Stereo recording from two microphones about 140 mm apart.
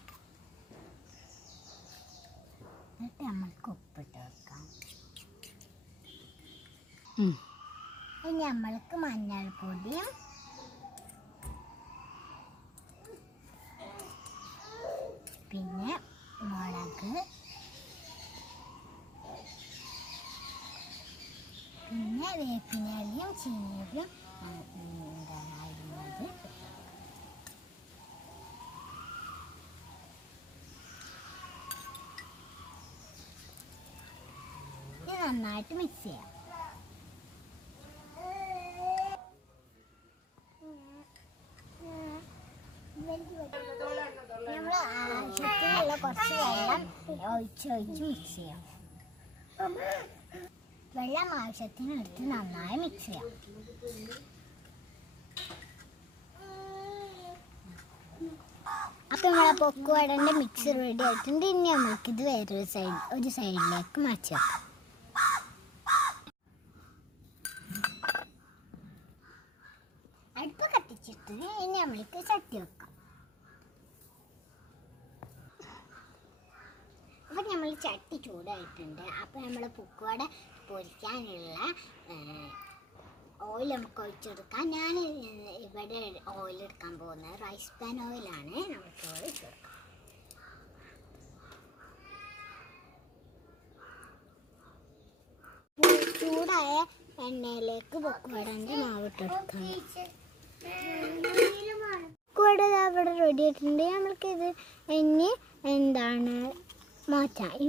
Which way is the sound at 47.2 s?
15° left (ahead or behind).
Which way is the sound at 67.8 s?
15° left (ahead or behind).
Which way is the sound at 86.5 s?
25° left (ahead or behind).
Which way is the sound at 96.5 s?
30° left (ahead or behind).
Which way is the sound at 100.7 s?
70° right (ahead or behind).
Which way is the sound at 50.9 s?
20° left (ahead or behind).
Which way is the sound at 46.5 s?
25° left (ahead or behind).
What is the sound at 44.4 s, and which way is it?
Children playing, 25° left (ahead or behind).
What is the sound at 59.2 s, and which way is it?
A child's voice, 30° left (ahead or behind).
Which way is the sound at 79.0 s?
30° left (ahead or behind).